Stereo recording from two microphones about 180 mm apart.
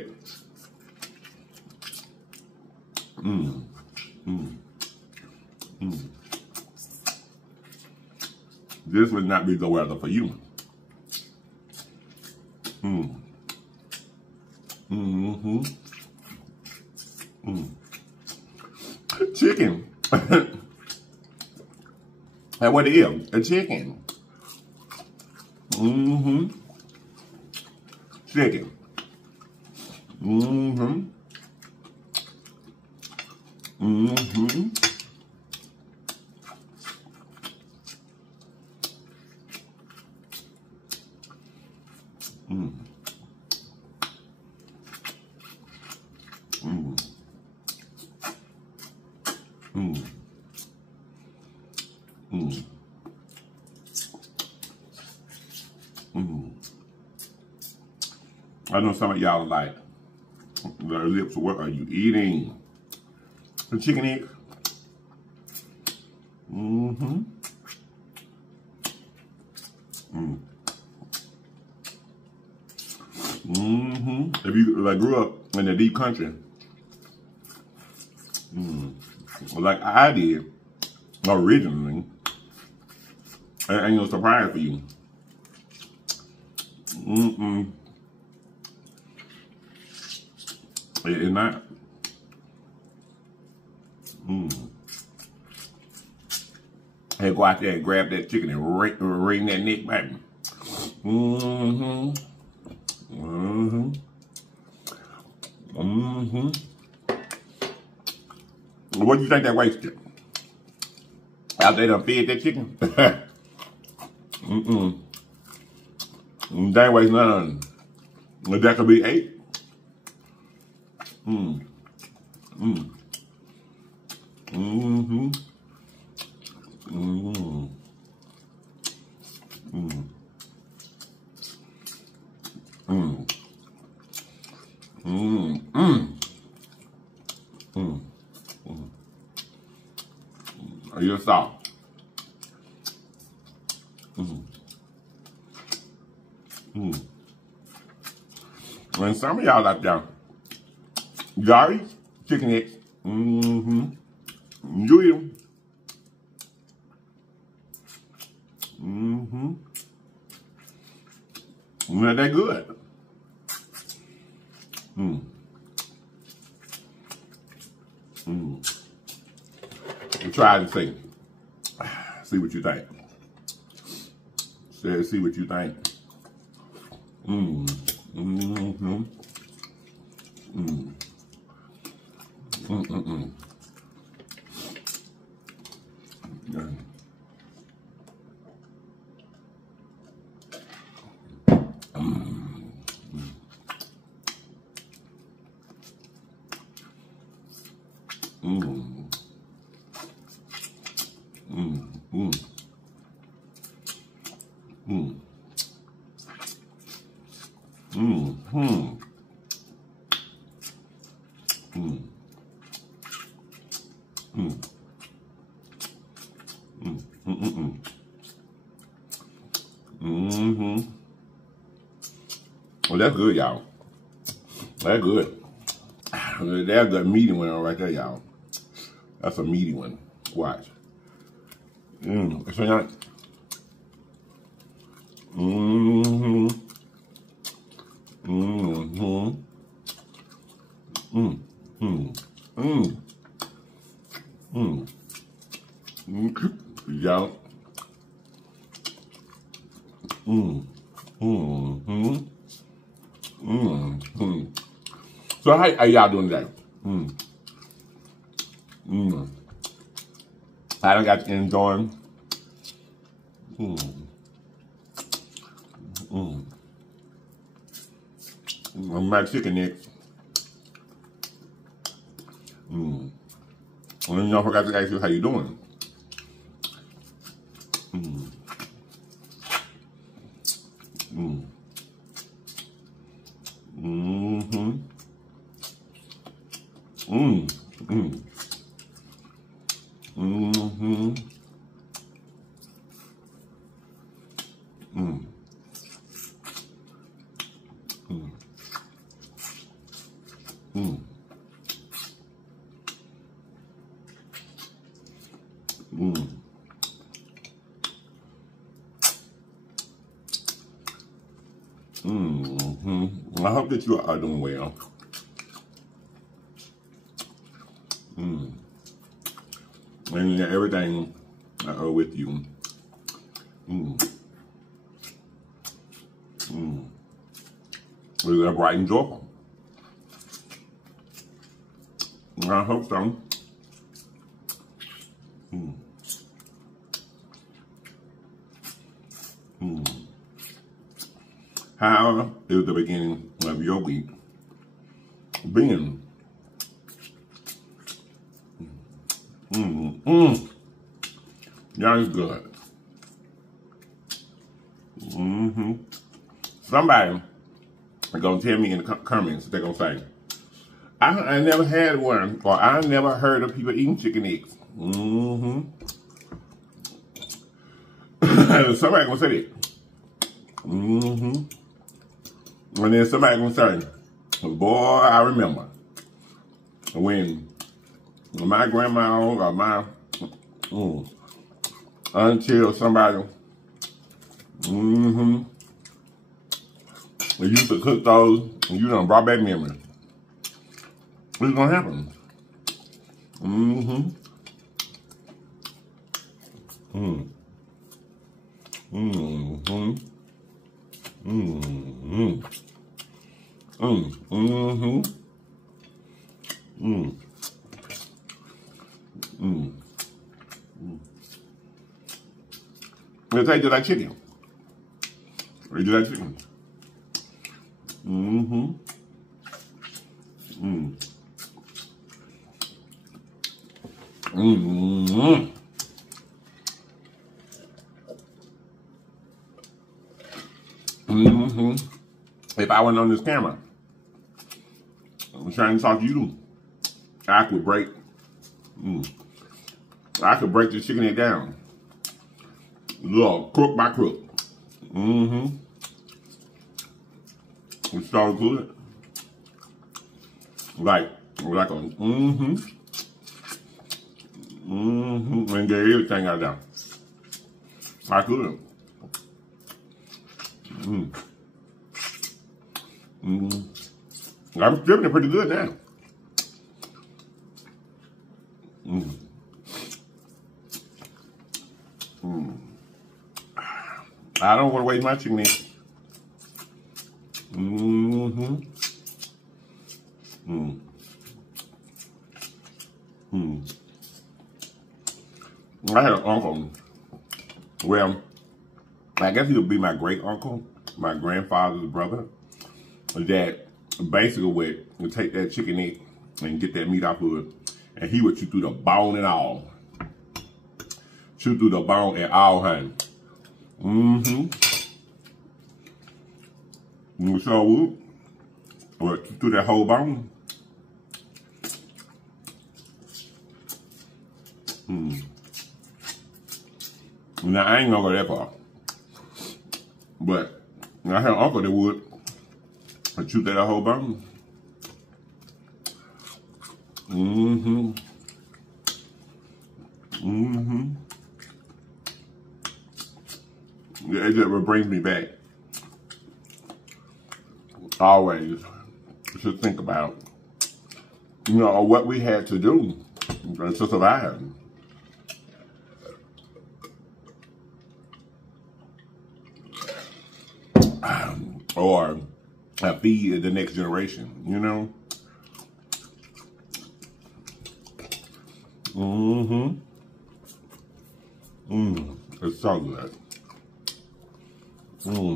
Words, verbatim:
Mmm. Mmm. Mmm. This would not be the weather for you. Mmm. Mm-hmm. Mmm. Chicken. That's what it is. A chicken. Mm-hmm. Chicken. Mm-hmm. Mm-hmm. Mm. Mm. Mm. Mm. Mm. I know some of y'all are like, their lips, what are you eating? The chicken egg? Mm-hmm. Mm. Mm-hmm. If you like grew up in the deep country, mm, like I did originally, it ain't no surprise for you. Mm-mm. It is not. Mm. Hey, go out there and grab that chicken and ring, ring that neck back. Mm-hmm. Mm-hmm. Mm-hmm. What do you think that wasted? After they done fed that chicken? Mm-mm. They ain't waste none. That could be eight. Mm. Mm. Mm-hmm. Mm-hmm. Mm. Mm. Mm. Mm. Mm. Mm. Are you soft? Mm. Mm. And some of y'all out there, y'all eat chicken eggs. Mm-hmm. You eat them. Mm-hmm. Not that good. Mm. Mm. Try it and see. See what you think. Say, see what you think. Mm. Mm-hmm. Mm. Mm-mm-mm. Yeah. Mm. Mm. Mm. Mm. Mm. Mm. Mm. Mm. Mm. Mm. Mm. Mm. Mm-hmm. Well, that's good, y'all. That's good. That's a meaty one right there, y'all. That's a meaty one. Watch. Mmm. So now, mm-hmm. Mm-hmm. Mm. Mm. Mm. Mm. Mm. Y'all. Mm. Mm-hmm. Mm-hmm. So how, how y'all doing today? Mm. Mm. I done got the end going. Mm. Mm. My chicken next. Mm. And you know, I forgot to ask you how you doing. Mm. Mm. Mm-hmm. Mm. Mm. Mm-hmm. Mm. Mm. Mm. 음. Mm-hmm. I hope that you are doing well. Mm. And everything uh, with you. Mm. Mm. We're bright and joyful. I hope so. Mm. Mm. How is the beginning of your week been? Mm, mm. That is good. Mm-hmm. Somebody is going to tell me in the comments, they're going to say, I, I never had one, or I never heard of people eating chicken eggs. Mm-hmm. Somebody going to say that. Mm-hmm. And then somebody gonna say, boy, I remember when my grandma or my mm, auntie or somebody mm-hmm, used to cook those, and you done brought back memory. What's gonna happen? Mm-hmm. Mm. Mm-hmm. Mm-hmm. Mm, mm-hmm. Mm. Mm. Mm. It tastes like chicken. It tastes like chicken. Mm-hmm. Mm. Mm-hmm. Mm-hmm. If I went on this camera, I'm trying to talk to you, I could break, mm, I could break this chicken egg down, look, crook by crook. Mm-hmm. It's so good. Like, like a, mm-hmm. Mm-hmm. And get everything out there. I could. Mm. Mm. I'm stripping it pretty good now. Mm. Mm. I don't want to waste my chicken egg. Mm-hmm. Mm. Mm. I had an uncle. Well, I guess he would be my great uncle, my grandfather's brother, that basically would, would take that chicken egg and get that meat off of it, and he would chew through the bone and all. Chew through the bone and all, honey. Mm-hmm. You sure would. Or chew through that whole bone. Hmm. Now, I ain't gonna go that far. But I had an uncle that would chew that whole bone. Mm-hmm. Mm-hmm. Yeah, it just brings me back always to think about, you know, what we had to do to survive. Or uh, feed the next generation, you know? Mm-hmm. Mm. It's so good. Mm.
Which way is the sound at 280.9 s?
10° left (ahead or behind).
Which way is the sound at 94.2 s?
15° left (ahead or behind).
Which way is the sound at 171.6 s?
15° left (ahead or behind).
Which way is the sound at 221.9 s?
10° left (ahead or behind).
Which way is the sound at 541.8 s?
5° left (ahead or behind).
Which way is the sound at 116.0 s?
10° left (ahead or behind).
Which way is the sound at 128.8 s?
10° left (ahead or behind).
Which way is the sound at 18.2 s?
10° left (ahead or behind).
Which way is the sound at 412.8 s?
5° left (ahead or behind).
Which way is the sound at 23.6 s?
5° left (ahead or behind).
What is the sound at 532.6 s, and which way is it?
Finger snapping, 10° left (ahead or behind).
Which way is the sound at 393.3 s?
Centre (ahead or behind).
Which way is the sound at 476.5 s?
10° left (ahead or behind).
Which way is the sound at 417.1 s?
10° left (ahead or behind).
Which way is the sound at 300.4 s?
10° left (ahead or behind).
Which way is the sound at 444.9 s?
5° left (ahead or behind).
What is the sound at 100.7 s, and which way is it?
Rub, 15° left (ahead or behind).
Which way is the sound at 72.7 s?
15° left (ahead or behind).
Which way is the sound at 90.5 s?
Centre (ahead or behind).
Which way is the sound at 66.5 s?
10° left (ahead or behind).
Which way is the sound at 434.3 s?
5° left (ahead or behind).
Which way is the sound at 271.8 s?
Centre (ahead or behind).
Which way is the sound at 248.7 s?
5° left (ahead or behind).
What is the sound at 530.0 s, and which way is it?
Drip, 15° left (ahead or behind).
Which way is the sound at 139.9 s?
10° left (ahead or behind).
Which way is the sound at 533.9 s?
10° left (ahead or behind).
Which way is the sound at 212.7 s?
10° left (ahead or behind).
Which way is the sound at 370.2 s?
10° left (ahead or behind).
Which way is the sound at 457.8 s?
10° left (ahead or behind).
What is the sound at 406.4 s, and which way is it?
Cutlery, 10° left (ahead or behind).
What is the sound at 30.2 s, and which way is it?
Speech, centre (ahead or behind).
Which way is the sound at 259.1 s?
5° left (ahead or behind).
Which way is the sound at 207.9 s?
5° left (ahead or behind).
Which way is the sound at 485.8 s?
5° left (ahead or behind).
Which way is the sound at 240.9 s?
5° left (ahead or behind).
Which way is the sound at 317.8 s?
5° left (ahead or behind).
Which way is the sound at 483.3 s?
20° left (ahead or behind).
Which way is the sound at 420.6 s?
15° left (ahead or behind).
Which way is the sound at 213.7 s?
10° left (ahead or behind).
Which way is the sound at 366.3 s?
20° left (ahead or behind).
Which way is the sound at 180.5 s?
15° left (ahead or behind).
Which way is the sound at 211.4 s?
10° left (ahead or behind).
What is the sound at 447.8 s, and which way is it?
Speech, 5° left (ahead or behind).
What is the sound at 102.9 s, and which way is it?
Speech, 15° left (ahead or behind).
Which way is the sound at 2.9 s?
10° left (ahead or behind).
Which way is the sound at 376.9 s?
15° left (ahead or behind).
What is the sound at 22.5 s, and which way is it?
Speech, 5° left (ahead or behind).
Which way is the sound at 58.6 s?
15° left (ahead or behind).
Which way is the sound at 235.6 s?
5° left (ahead or behind).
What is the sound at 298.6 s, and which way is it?
Drip, 5° left (ahead or behind).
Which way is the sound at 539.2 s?
5° left (ahead or behind).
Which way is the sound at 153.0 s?
10° left (ahead or behind).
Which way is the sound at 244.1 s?
10° left (ahead or behind).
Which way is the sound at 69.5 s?
15° left (ahead or behind).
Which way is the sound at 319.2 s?
5° left (ahead or behind).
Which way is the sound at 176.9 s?
10° left (ahead or behind).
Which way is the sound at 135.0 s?
5° left (ahead or behind).